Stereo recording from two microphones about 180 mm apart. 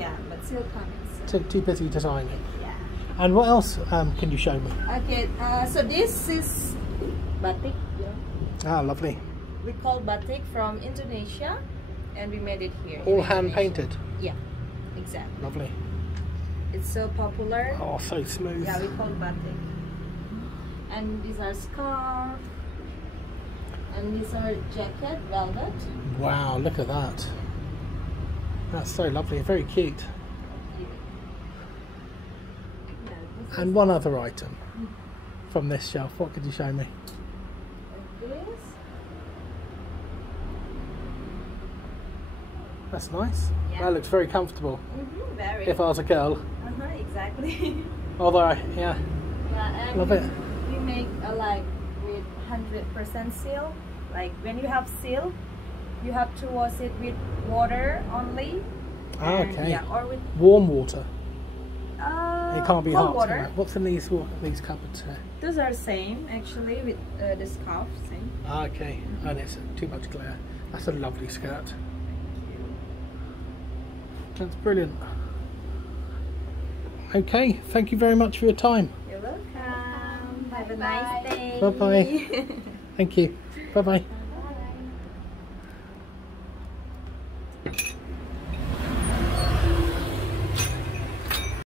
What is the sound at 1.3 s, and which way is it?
Speech, 20° left (ahead or behind).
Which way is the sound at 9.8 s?
45° right (ahead or behind).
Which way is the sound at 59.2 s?
15° left (ahead or behind).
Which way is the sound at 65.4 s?
70° left (ahead or behind).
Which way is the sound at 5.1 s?
20° right (ahead or behind).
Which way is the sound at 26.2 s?
35° left (ahead or behind).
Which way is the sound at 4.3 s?
35° left (ahead or behind).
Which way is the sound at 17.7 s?
10° left (ahead or behind).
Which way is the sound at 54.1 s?
10° right (ahead or behind).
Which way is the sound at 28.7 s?
15° left (ahead or behind).